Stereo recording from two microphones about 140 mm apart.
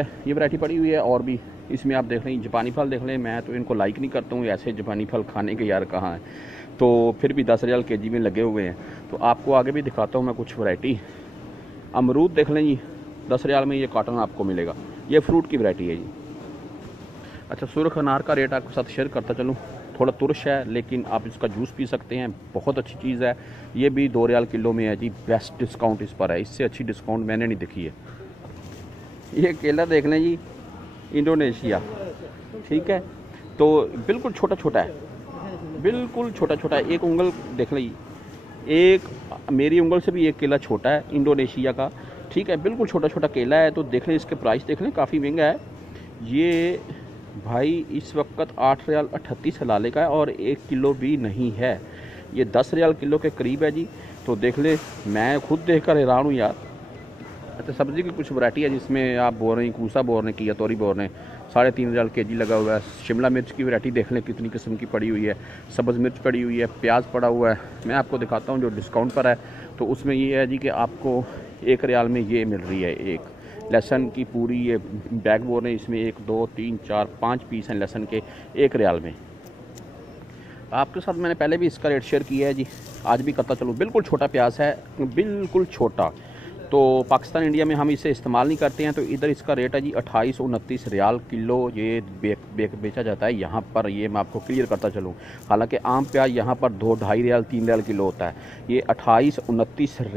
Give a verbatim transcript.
ये वैरायटी पड़ी हुई है और भी इसमें आप देख लें जापानी फल देख लें। मैं तो इनको लाइक नहीं करता हूँ, ऐसे जापानी फल खाने के यार कहाँ हैं, तो फिर भी दस रियाल के जी में लगे हुए हैं। तो आपको आगे भी दिखाता हूँ मैं कुछ वैरायटी। अमरूद देख लें जी, दस रियाल में ये कॉटन आपको मिलेगा, ये फ्रूट की वैरायटी है जी। अच्छा, सुरख अनार का रेट आपके साथ शेयर करता चलूँ। थोड़ा तुरश है लेकिन आप इसका जूस पी सकते हैं, बहुत अच्छी चीज़ है। ये भी दो रियाल किलो में है जी, बेस्ट डिस्काउंट इस पर है, इससे अच्छी डिस्काउंट मैंने नहीं देखी है। ये केला देख लें जी, इंडोनेशिया, ठीक है, तो बिल्कुल छोटा छोटा है, बिल्कुल छोटा छोटा है। एक उंगल देख लें, एक मेरी उंगल से भी एक केला छोटा है इंडोनेशिया का, ठीक है, बिल्कुल छोटा छोटा केला है। तो देख लें इसके प्राइस देख लें, काफ़ी महंगा है ये भाई। इस वक्त आठ रियाल अठतीस हलाले का है और एक किलो भी नहीं है, ये दस रियाल किलो के करीब है जी। तो देख ले, मैं खुद देख कर हैरान हूँ यार। अच्छा, सब्ज़ी की कुछ वैरायटी है जिसमें आप बोल रहे हैं कूसा बोल रहे हैं, किया तोरी बोल रहे हैं, साढ़े तीन रियाल के जी लगा हुआ है। शिमला मिर्च की वैरायटी देख लें कितनी किस्म की पड़ी हुई है, सब्ज़ मिर्च पड़ी हुई है, प्याज पड़ा हुआ है। मैं आपको दिखाता हूँ जो डिस्काउंट पर है, तो उसमें ये है जी कि आपको एक रियाल में ये मिल रही है। एक लहसन की पूरी ये बैग बोल रहे हैं, इसमें एक दो तीन चार पाँच पीस हैं लहसन के, एक रियाल में। आपके साथ मैंने पहले भी इसका रेट शेयर किया है जी, आज भी करता चलूँ। बिल्कुल छोटा प्याज है, बिल्कुल छोटा। तो पाकिस्तान इंडिया में हम इसे इस्तेमाल नहीं करते हैं, तो इधर इसका रेट है जी अट्ठाईस उनतीस रियाल किलो ये बेक, बेक बेचा जाता है यहाँ पर। ये मैं आपको क्लियर करता चलूँ, हालांकि आम प्याज यहाँ पर दो ढाई रियाल तीन रियाल किलो होता है, ये अट्ठाईस उनतीस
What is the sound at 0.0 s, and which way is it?
Speech, 15° right (ahead or behind).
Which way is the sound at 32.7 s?
15° right (ahead or behind).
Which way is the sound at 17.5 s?
5° right (ahead or behind).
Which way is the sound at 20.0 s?
5° right (ahead or behind).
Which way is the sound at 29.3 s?
5° right (ahead or behind).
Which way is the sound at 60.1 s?
10° left (ahead or behind).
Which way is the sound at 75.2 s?
5° right (ahead or behind).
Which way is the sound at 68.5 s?
10° right (ahead or behind).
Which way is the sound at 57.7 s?
5° right (ahead or behind).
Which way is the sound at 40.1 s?
Centre (ahead or behind).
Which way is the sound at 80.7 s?
5° right (ahead or behind).